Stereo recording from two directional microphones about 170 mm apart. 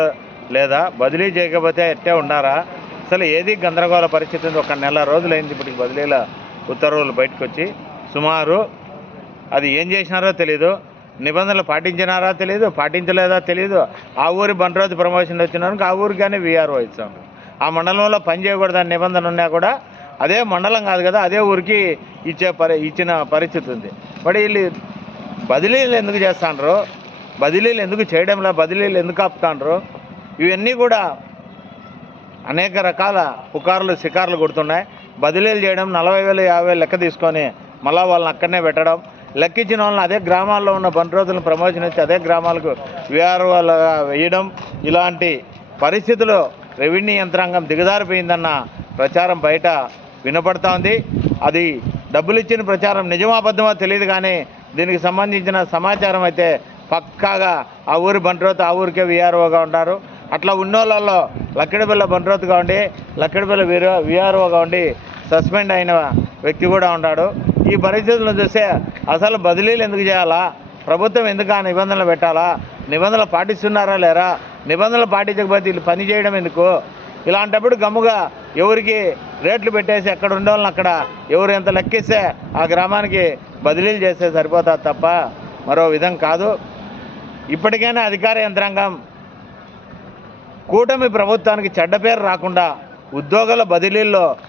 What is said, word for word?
లేదా బదిలీ చేయకపోతే ఎట్టే ఉన్నారా? అసలు ఏది గందరగోళ పరిస్థితి ఉంది. ఒక నెల రోజులైంది ఇప్పటికి బదిలీల ఉత్తర్వులు బయటకు వచ్చి. సుమారు అది ఏం చేసినారో తెలీదు, నిబంధనలు పాటించినారా తెలియదు, పాటించలేదా తెలియదు. ఆ ఊరి బండ్రోజు ప్రమోషన్ వచ్చినానికి ఆ ఊరికి కానీ వీఆర్ఓ ఇచ్చాము. ఆ మండలంలో పని చేయకూడదని నిబంధన ఉన్నా కూడా అదే మండలం కాదు కదా, అదే ఊరికి ఇచ్చే పరి ఇచ్చిన పరిస్థితి ఉంది. మరి వీళ్ళు బదిలీలు ఎందుకు చేస్తాండ్రు, బదిలీలు ఎందుకు చేయడంలో, బదిలీలు ఎందుకు ఆపుతాండ్రు? ఇవన్నీ కూడా అనేక రకాల పుకార్లు శికార్లు కొడుతున్నాయి. బదిలీలు చేయడం, నలభై వేలు యాభై వేలు లెక్క తీసుకొని మళ్ళీ వాళ్ళని అక్కడనే పెట్టడం, లెక్కించిన వాళ్ళని అదే గ్రామాల్లో ఉన్న పని రోజులను ప్రమోషన్ ఇచ్చి అదే గ్రామాలకు వీఆర్ఓలుగా వేయడం, ఇలాంటి పరిస్థితులు రెవెన్యూ యంత్రాంగం దిగజారిపోయిందన్న ప్రచారం బయట వినపడతా ఉంది. అది డబ్బులు ఇచ్చిన ప్రచారం నిజమో అబద్ధమో తెలియదు, కానీ దీనికి సంబంధించిన సమాచారం అయితే పక్కాగా ఆ ఊరి బండ్రోతు ఆ ఊరికే వీఆర్ఓగా ఉంటారు. అట్లా ఉన్నోళ్ళల్లో లక్కిడిపల్లి బండ్రోతుగా ఉండి లక్కిడిపల్లి వీఆర్ వీఆర్ఓగా ఉండి సస్పెండ్ అయిన వ్యక్తి కూడా ఉన్నాడు. ఈ పరిస్థితులను చూస్తే అసలు బదిలీలు ఎందుకు చేయాలా, ప్రభుత్వం ఎందుకు ఆ నిబంధనలు పెట్టాలా, నిబంధనలు పాటిస్తున్నారా లేరా, నిబంధనలు పాటించకపోతే వీళ్ళు పని చేయడం ఎందుకు? ఇలాంటప్పుడు గమ్ముగా ఎవరికి రేట్లు పెట్టేసి ఎక్కడ ఉండేవాళ్ళని అక్కడ ఎవరు ఎంత లెక్కిస్తే ఆ గ్రామానికి బదిలీలు చేస్తే సరిపోతుంది తప్ప మరో విధం కాదు. ఇప్పటికైనా అధికార యంత్రాంగం కూటమి ప్రభుత్వానికి చెడ్డ పేరు రాకుండా ఉద్యోగుల బదిలీల్లో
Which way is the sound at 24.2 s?
20° right (ahead or behind).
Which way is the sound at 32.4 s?
15° right (ahead or behind).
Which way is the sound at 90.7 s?
15° right (ahead or behind).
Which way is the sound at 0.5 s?
15° right (ahead or behind).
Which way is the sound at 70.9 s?
15° right (ahead or behind).